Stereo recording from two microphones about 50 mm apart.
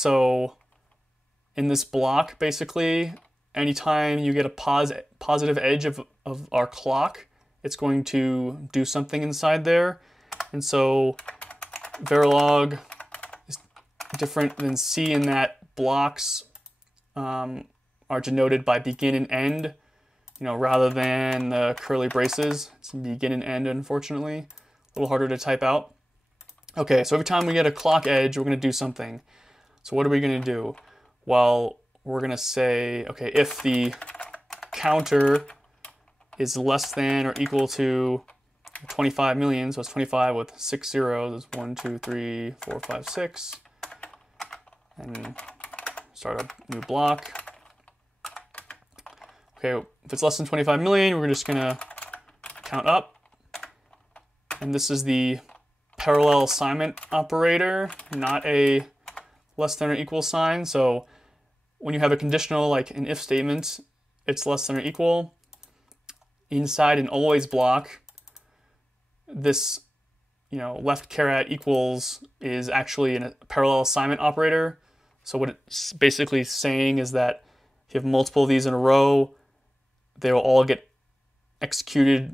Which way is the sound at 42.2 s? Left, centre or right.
Centre.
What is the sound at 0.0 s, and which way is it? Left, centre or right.
Speech, centre.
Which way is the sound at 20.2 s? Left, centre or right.
Centre.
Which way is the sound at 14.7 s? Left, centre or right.
Centre.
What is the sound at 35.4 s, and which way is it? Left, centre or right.
Typing, centre.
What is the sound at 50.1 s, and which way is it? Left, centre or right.
Speech, centre.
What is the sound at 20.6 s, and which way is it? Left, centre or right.
Speech, centre.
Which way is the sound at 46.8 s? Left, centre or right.
Centre.